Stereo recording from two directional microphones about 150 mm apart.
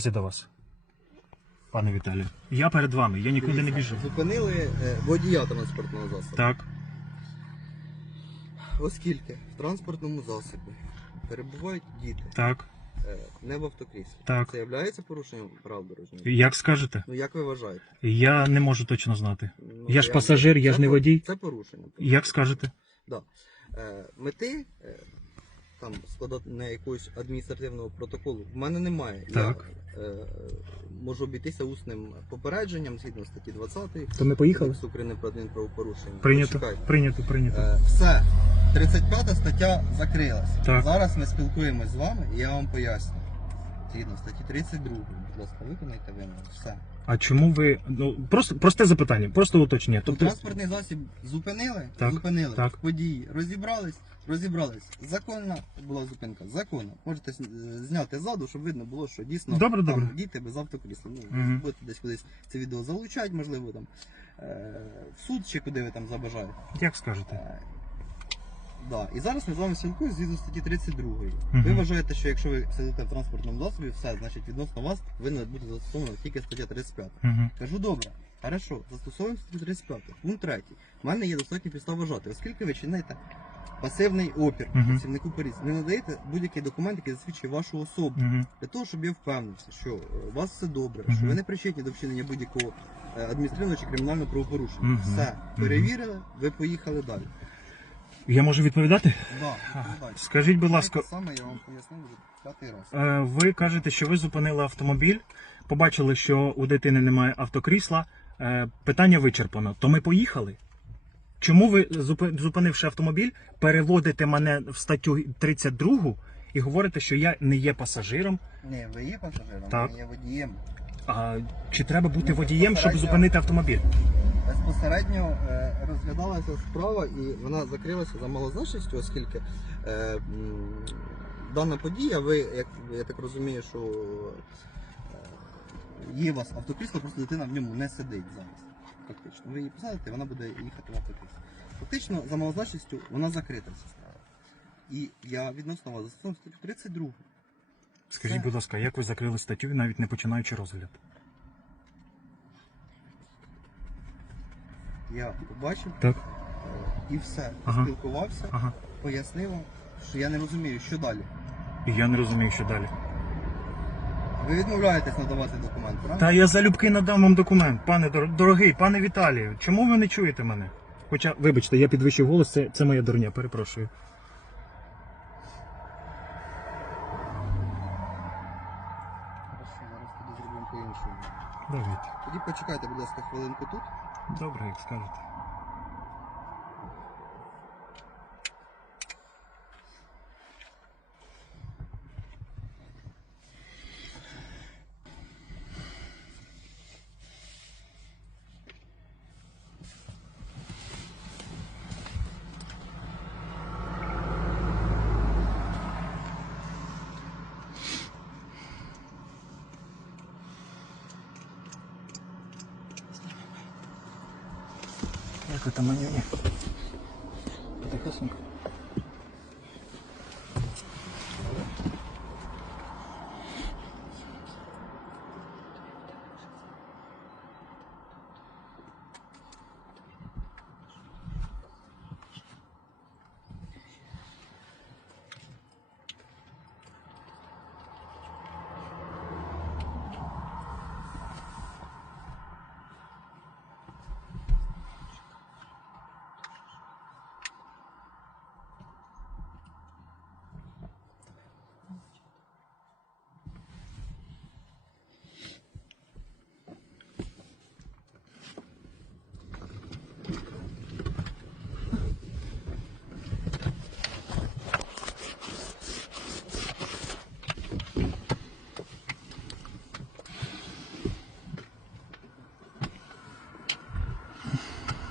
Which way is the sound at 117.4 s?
30° left (ahead or behind).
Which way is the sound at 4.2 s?
20° left (ahead or behind).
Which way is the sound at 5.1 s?
Centre (ahead or behind).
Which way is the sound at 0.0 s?
10° right (ahead or behind).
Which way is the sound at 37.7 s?
30° left (ahead or behind).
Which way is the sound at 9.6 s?
25° left (ahead or behind).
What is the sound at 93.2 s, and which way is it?
Speech, 25° left (ahead or behind).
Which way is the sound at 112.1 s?
15° right (ahead or behind).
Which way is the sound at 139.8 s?
20° left (ahead or behind).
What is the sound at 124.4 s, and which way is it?
Speech, 20° left (ahead or behind).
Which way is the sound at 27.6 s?
Centre (ahead or behind).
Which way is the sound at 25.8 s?
20° left (ahead or behind).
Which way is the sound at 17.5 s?
30° left (ahead or behind).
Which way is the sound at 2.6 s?
35° left (ahead or behind).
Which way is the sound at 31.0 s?
25° left (ahead or behind).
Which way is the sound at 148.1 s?
15° left (ahead or behind).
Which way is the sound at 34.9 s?
35° left (ahead or behind).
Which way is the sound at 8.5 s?
30° left (ahead or behind).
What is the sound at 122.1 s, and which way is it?
Speech, 10° right (ahead or behind).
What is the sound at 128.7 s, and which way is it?
Speech, centre (ahead or behind).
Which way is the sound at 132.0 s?
30° left (ahead or behind).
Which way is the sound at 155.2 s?
20° left (ahead or behind).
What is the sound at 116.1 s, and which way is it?
Speech, 10° left (ahead or behind).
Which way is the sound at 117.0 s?
10° right (ahead or behind).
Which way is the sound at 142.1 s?
20° left (ahead or behind).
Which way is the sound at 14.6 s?
30° left (ahead or behind).